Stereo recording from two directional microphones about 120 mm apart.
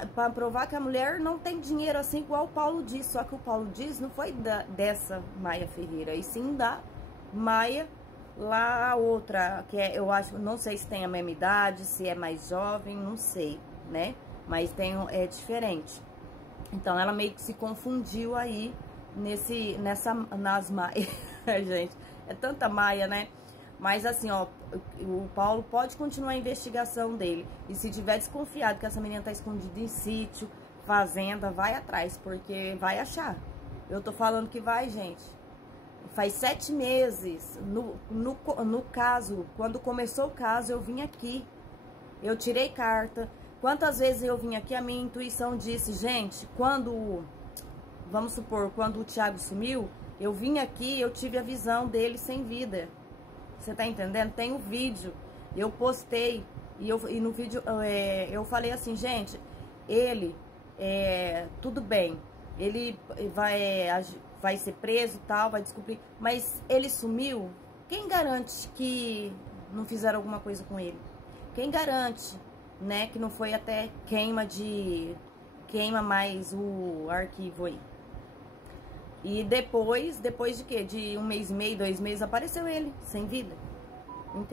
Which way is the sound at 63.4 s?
20° left (ahead or behind).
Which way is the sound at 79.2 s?
25° left (ahead or behind).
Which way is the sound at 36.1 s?
25° left (ahead or behind).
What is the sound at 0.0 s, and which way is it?
Speech, 25° left (ahead or behind).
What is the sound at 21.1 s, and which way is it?
A woman's voice, 25° left (ahead or behind).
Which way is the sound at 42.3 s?
25° left (ahead or behind).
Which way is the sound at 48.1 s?
25° left (ahead or behind).